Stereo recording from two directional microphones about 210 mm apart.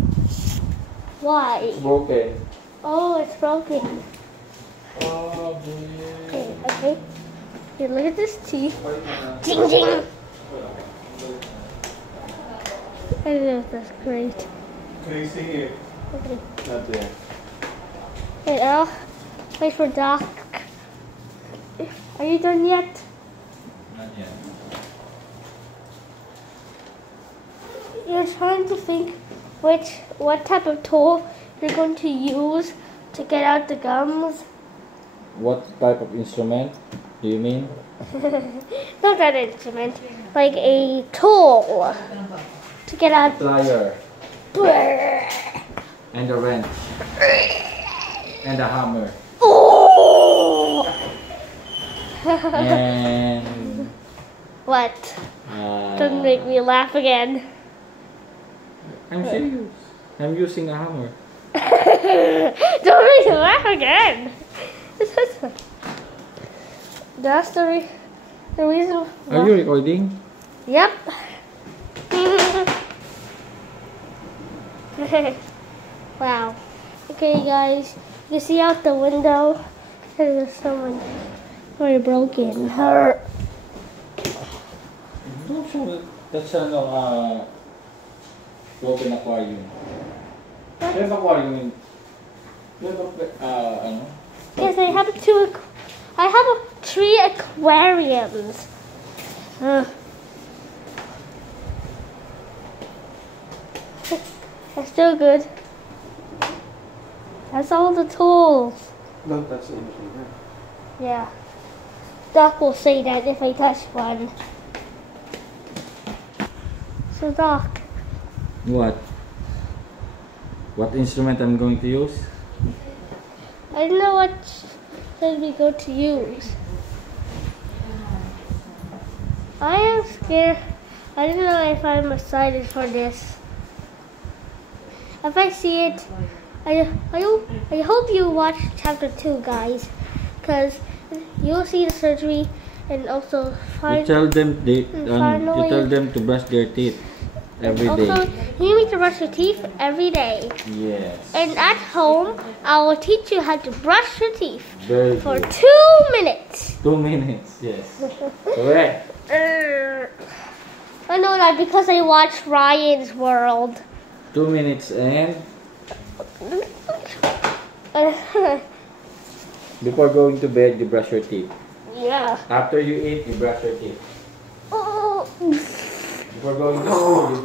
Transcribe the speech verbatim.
Why? It's broken. Oh, it's broken. Oh, okay, okay. Here, look at this teeth. Ding ding! I don't know if that's great. Can you see it? Okay. Not there. Hey, Al. Wait for Doc. Are you done yet? Not yet. You're trying to think which, what type of tool you're going to use to get out the gums. What type of instrument do you mean? Not that instrument, like a tool to get out. Plier. And a wrench. And a hammer. Oh! And what? Uh, Don't make me laugh again. I'm serious. I'm using a hammer. Don't make me laugh again. That's the, re the reason. Why. Are you recording? Yep. Wow. Okay, guys. You see out the window? There's someone very broken. Her. Don't show it. That's a no, uh, broken aquarium. What? You have aquarium in. You have a, uh, ano? Yes, I have two. I have a, three aquariums. Uh. That's still good. That's all the tools. No, that's the engineer. Yeah. Doc will say that if I touch one. So Doc. What? What instrument I'm going to use? I don't know what should we go to use. I am scared. I don't know if I'm excited for this. If I see it, I I I hope you watch chapter two, guys, because you'll see the surgery and also find. You tell them they. Um, you tell them to brush their teeth every also, day. Also, you need to brush your teeth every day. Yes. And at home, I will teach you how to brush your teeth Very for good. two minutes. Two minutes, yes. Correct. uh, I know that because I watched Ryan's World. Two minutes and before going to bed, you brush your teeth. Yeah. After you eat, you brush your teeth. Oh. Before going to school, you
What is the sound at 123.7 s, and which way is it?
A woman's voice, 20° right (ahead or behind).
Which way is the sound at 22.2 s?
10° left (ahead or behind).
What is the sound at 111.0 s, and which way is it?
A woman's voice, 5° left (ahead or behind).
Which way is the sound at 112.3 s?
15° left (ahead or behind).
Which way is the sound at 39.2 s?
5° left (ahead or behind).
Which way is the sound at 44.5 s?
25° left (ahead or behind).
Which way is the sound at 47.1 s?
15° right (ahead or behind).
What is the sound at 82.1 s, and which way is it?
A woman's voice, 15° right (ahead or behind).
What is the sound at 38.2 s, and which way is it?
A woman's voice, 20° left (ahead or behind).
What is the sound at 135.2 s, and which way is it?
A woman's voice, 15° right (ahead or behind).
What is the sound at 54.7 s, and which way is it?
A woman's voice, centre (ahead or behind).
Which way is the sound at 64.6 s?
5° right (ahead or behind).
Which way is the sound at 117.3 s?
10° right (ahead or behind).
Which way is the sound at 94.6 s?
10° left (ahead or behind).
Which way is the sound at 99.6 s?
Centre (ahead or behind).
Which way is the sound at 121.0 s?
10° left (ahead or behind).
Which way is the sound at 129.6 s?
15° right (ahead or behind).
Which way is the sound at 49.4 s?
5° right (ahead or behind).